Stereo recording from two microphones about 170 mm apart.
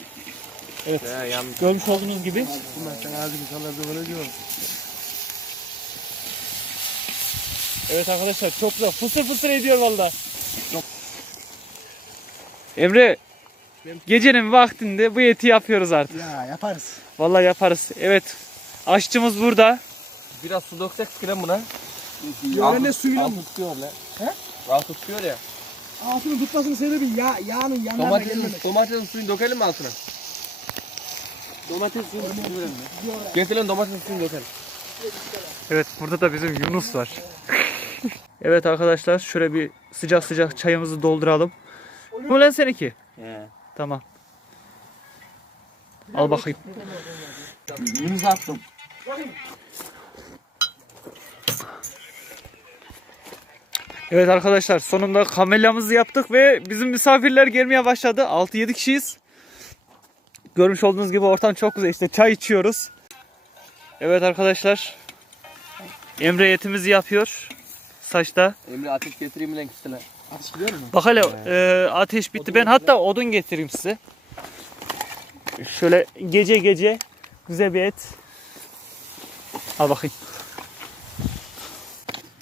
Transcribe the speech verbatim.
Evet. Ya, görmüş olduğunuz gibi. Evet arkadaşlar, çok güzel. Fısır fısır ediyor vallahi. Emre, gecenin vaktinde bu eti yapıyoruz artık. Ya yaparız. Vallahi yaparız. Evet. Aşçımız burada. Biraz su döksek krem buna. Yörenle suyla mı? Tutuyor lan. He? Rahat tutuyor ya. Altını tutmasının sebebi yağ, yağının yanlarına gelmemek. Domatesin suyunu dökelim mi altına? Domates suyunu dökelim mi? Getirelim domatesin suyunu dökelim. Evet, burada da bizim Yunus var. Evet arkadaşlar, şöyle bir sıcak sıcak çayımızı dolduralım. Bu lan seninki? He. Tamam. Al bakayım. Yunus attım. Evet arkadaşlar, sonunda kamelyamızı yaptık ve bizim misafirler gelmeye başladı. altı yedi kişiyiz. Görmüş olduğunuz gibi ortam çok güzel. İşte çay içiyoruz. Evet arkadaşlar, Emre etimizi yapıyor. Saçta. Emre ateş getireyim mi lan kistine? Ateş gidiyor mu? Bak hele e, ateş bitti. Ben hatta odun getireyim size. Şöyle gece gece güzel bir et. Al bakayım.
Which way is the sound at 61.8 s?
15° left (ahead or behind).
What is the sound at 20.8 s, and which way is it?
Speech, 20° left (ahead or behind).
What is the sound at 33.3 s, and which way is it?
Speech, 35° right (ahead or behind).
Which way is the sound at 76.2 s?
25° left (ahead or behind).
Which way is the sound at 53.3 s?
5° left (ahead or behind).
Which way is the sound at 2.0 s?
50° right (ahead or behind).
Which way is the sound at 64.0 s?
5° left (ahead or behind).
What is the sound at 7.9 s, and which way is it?
Speech, 45° right (ahead or behind).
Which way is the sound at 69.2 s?
25° right (ahead or behind).